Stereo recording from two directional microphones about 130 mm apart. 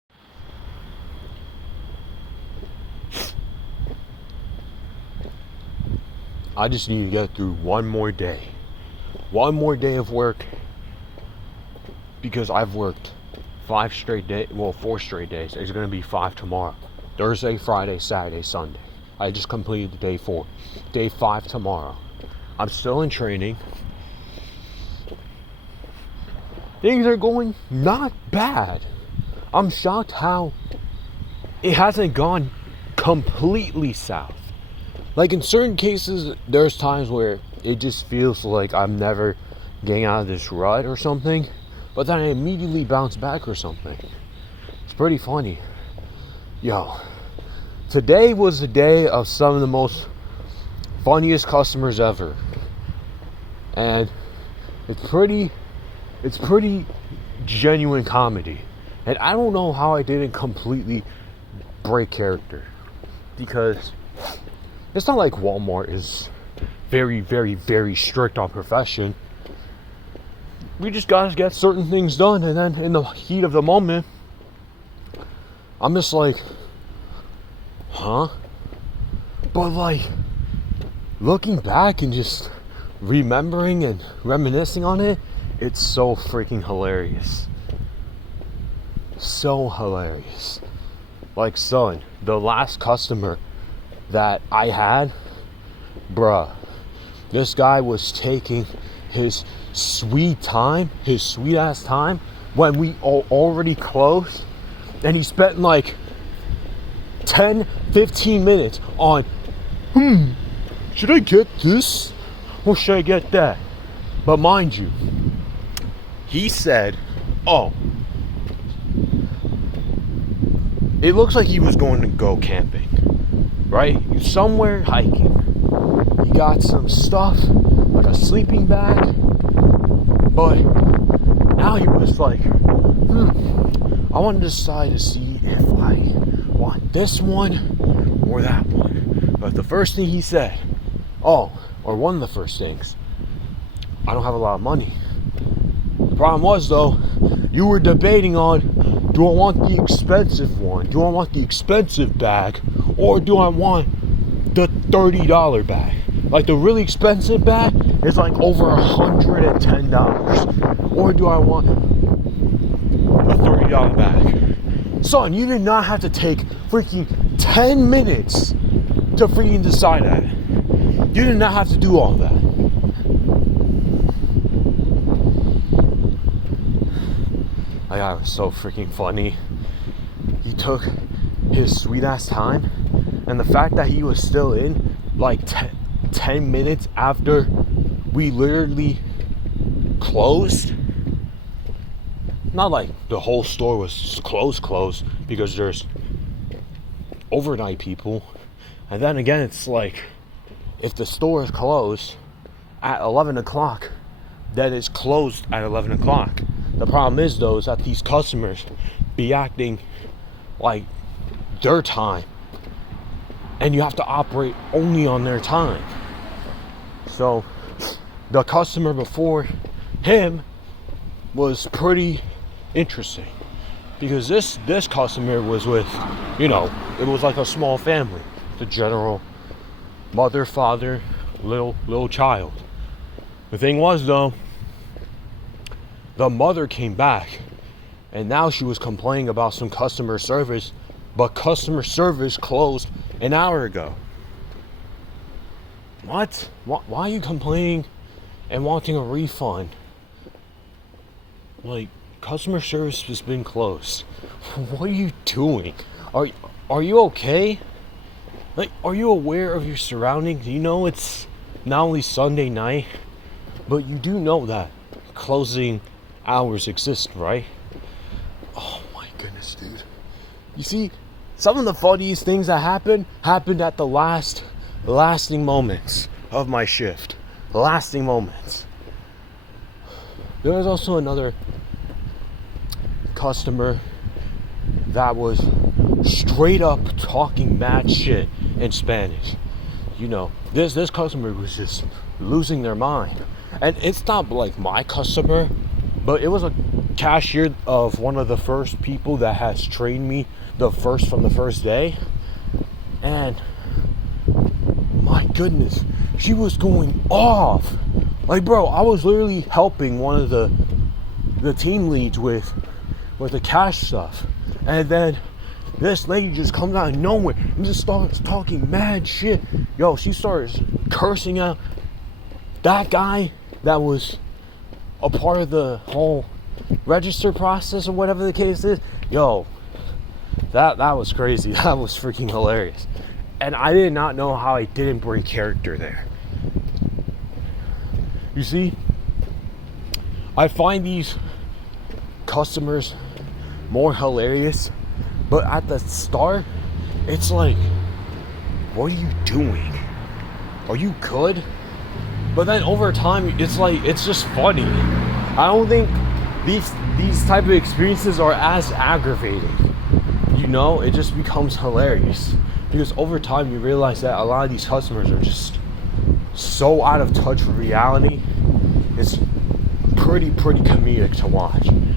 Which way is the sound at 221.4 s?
40° left (ahead or behind).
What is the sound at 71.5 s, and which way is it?
Speech, 35° left (ahead or behind).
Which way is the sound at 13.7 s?
15° left (ahead or behind).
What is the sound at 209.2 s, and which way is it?
Speech, 65° left (ahead or behind).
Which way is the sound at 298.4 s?
15° left (ahead or behind).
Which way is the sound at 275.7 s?
30° left (ahead or behind).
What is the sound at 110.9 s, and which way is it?
Speech, 20° left (ahead or behind).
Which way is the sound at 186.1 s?
40° left (ahead or behind).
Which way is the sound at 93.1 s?
40° left (ahead or behind).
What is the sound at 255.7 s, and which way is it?
Speech, 35° left (ahead or behind).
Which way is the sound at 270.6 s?
40° left (ahead or behind).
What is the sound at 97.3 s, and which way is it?
Speech, 40° left (ahead or behind).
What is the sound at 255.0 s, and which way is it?
Speech, 50° left (ahead or behind).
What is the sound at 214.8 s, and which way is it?
Speech, 55° left (ahead or behind).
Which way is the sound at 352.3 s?
40° left (ahead or behind).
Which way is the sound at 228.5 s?
35° left (ahead or behind).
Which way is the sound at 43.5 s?
45° left (ahead or behind).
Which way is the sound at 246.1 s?
20° left (ahead or behind).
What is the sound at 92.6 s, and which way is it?
Speech, 35° left (ahead or behind).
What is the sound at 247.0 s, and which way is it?
Speech, 45° left (ahead or behind).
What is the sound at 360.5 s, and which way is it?
Speech, 35° left (ahead or behind).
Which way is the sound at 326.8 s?
35° left (ahead or behind).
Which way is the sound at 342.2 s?
30° left (ahead or behind).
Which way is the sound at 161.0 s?
40° left (ahead or behind).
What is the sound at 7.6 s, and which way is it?
Speech, 20° left (ahead or behind).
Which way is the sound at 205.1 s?
15° left (ahead or behind).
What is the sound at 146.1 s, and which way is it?
Speech, 40° left (ahead or behind).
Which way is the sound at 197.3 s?
50° left (ahead or behind).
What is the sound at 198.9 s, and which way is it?
A man's voice, 65° left (ahead or behind).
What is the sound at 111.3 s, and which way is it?
Speech, 40° left (ahead or behind).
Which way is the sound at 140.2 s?
20° left (ahead or behind).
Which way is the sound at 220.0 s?
45° left (ahead or behind).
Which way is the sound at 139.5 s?
20° left (ahead or behind).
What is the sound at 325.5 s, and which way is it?
Speech, 35° left (ahead or behind).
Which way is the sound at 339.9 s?
65° left (ahead or behind).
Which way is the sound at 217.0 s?
25° left (ahead or behind).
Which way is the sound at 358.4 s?
40° left (ahead or behind).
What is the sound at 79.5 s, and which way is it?
Speech, 25° left (ahead or behind).